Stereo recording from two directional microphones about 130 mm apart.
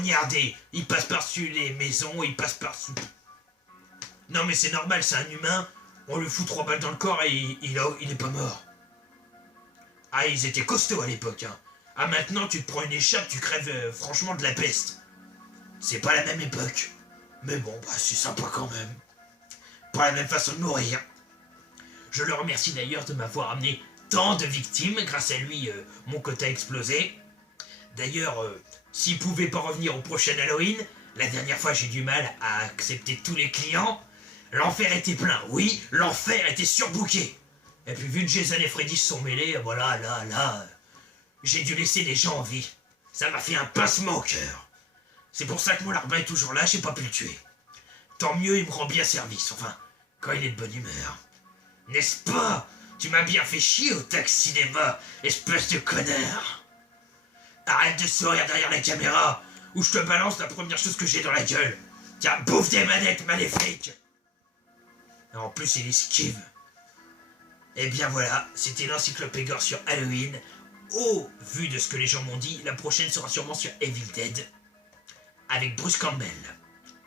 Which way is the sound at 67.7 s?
15° left (ahead or behind).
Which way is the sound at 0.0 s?
15° left (ahead or behind).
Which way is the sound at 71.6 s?
15° left (ahead or behind).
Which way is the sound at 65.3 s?
15° left (ahead or behind).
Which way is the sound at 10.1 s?
15° left (ahead or behind).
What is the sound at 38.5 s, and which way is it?
Speech, 10° left (ahead or behind).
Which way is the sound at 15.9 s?
15° left (ahead or behind).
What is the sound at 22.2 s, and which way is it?
Speech, 15° left (ahead or behind).